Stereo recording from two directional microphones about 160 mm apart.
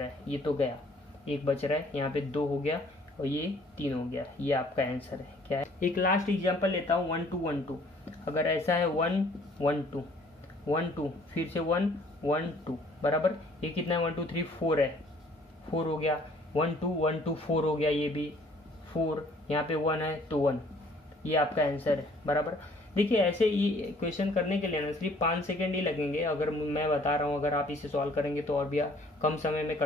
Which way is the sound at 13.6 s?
35° left (ahead or behind).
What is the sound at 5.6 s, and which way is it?
Speech, 55° left (ahead or behind).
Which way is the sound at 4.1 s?
10° left (ahead or behind).